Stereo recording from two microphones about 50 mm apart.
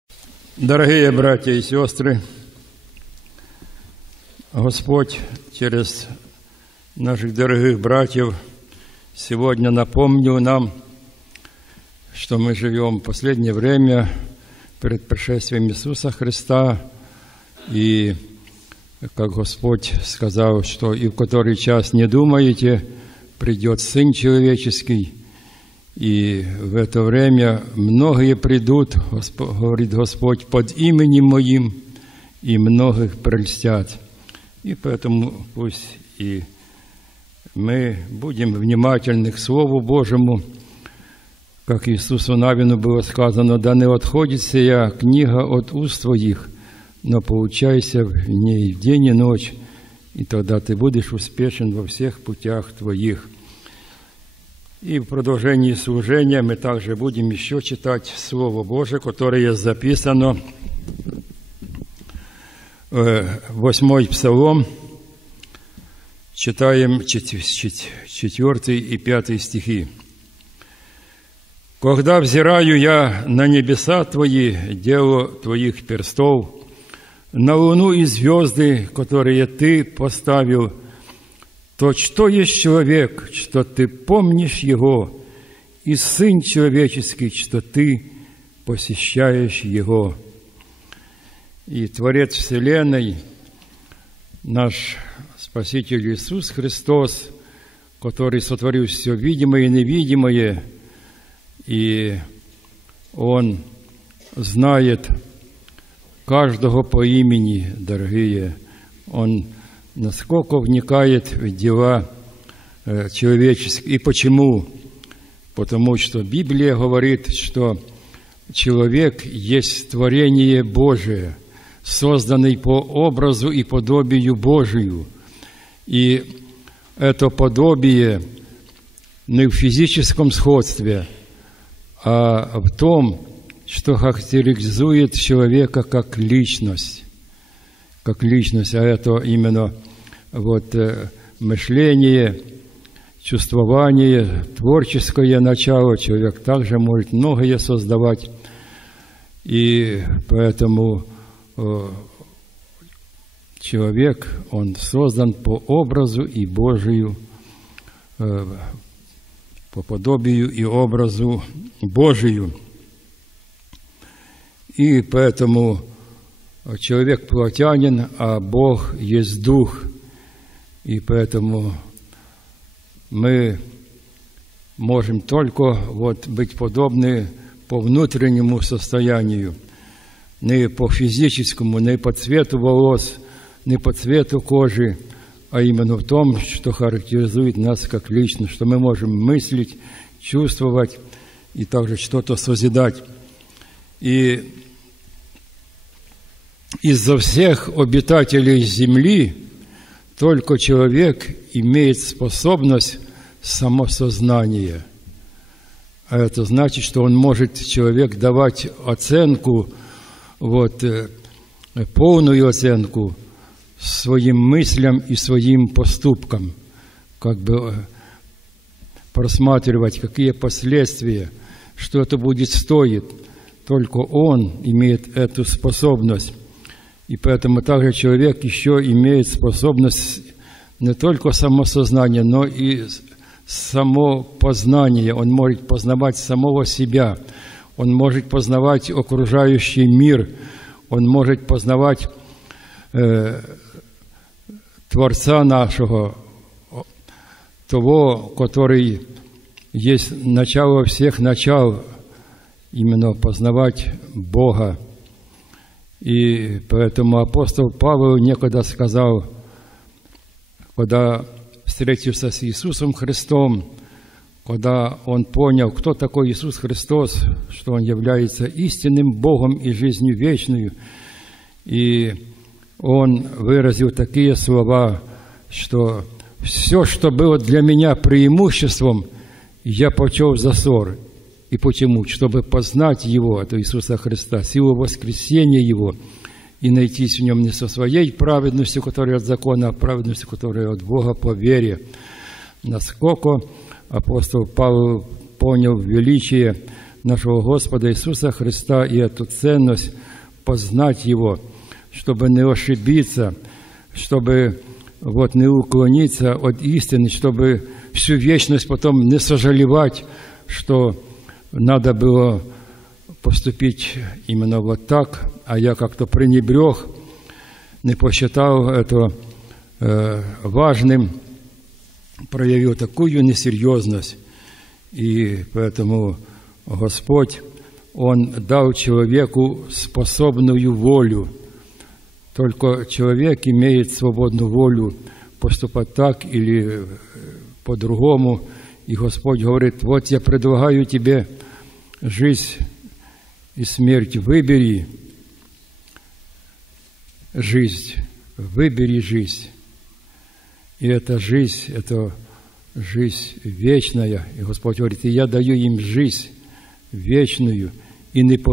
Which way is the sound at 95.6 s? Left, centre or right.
Centre.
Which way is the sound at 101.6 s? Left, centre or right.
Centre.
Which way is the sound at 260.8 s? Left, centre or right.
Centre.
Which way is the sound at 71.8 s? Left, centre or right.
Centre.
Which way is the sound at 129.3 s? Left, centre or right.
Centre.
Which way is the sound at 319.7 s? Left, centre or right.
Centre.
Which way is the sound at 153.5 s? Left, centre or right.
Right.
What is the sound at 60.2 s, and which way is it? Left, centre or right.
A man's voice, centre.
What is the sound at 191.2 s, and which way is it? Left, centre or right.
Speech, centre.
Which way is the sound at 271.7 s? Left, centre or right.
Centre.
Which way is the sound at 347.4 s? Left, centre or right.
Right.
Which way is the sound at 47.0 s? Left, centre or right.
Centre.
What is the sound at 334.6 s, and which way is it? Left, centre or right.
A man's voice, centre.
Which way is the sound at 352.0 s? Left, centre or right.
Centre.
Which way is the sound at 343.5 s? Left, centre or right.
Right.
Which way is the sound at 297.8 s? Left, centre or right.
Right.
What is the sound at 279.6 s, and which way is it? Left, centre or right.
A man's voice, right.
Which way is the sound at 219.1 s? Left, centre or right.
Centre.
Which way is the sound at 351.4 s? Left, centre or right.
Right.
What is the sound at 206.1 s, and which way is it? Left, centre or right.
A man's voice, centre.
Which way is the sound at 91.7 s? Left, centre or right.
Centre.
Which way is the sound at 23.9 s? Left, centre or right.
Centre.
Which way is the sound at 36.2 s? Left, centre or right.
Centre.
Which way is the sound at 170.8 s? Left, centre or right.
Right.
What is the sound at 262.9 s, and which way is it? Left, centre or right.
A man's voice, centre.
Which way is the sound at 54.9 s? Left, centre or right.
Centre.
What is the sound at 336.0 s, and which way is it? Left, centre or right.
A man's voice, right.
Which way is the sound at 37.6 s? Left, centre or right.
Centre.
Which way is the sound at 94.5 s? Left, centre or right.
Centre.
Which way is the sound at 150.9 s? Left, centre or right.
Centre.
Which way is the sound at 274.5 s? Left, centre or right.
Centre.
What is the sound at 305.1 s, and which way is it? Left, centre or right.
Speech, right.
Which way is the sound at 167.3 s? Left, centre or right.
Centre.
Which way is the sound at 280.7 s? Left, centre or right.
Centre.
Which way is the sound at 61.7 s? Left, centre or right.
Centre.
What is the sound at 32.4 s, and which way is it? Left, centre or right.
A man's voice, centre.